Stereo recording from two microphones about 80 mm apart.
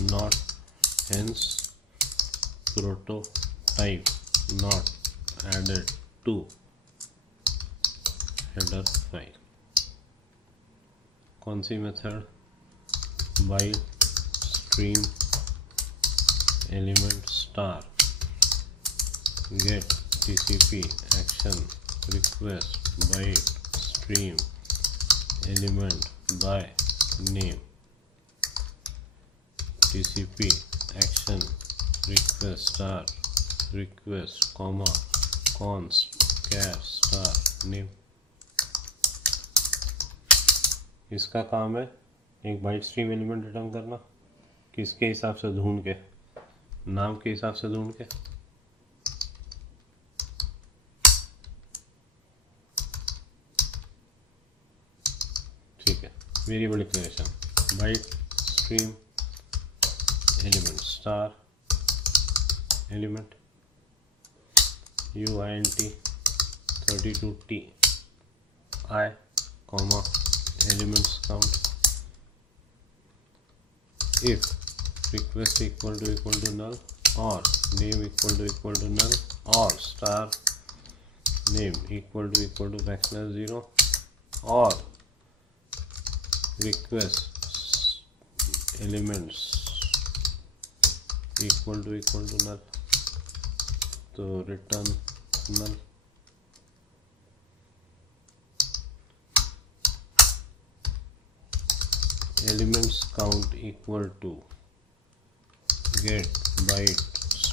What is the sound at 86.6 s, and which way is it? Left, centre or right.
Speech, centre.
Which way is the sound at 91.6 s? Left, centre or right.
Centre.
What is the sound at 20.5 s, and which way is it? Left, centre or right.
Speech, centre.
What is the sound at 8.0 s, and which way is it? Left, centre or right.
Typing, centre.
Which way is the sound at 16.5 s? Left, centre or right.
Centre.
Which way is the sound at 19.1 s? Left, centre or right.
Centre.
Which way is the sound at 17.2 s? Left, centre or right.
Centre.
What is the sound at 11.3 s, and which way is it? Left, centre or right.
Speech, centre.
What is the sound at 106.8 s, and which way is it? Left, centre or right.
Typing, centre.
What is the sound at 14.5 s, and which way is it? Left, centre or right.
Typing, centre.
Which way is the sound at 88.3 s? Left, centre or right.
Centre.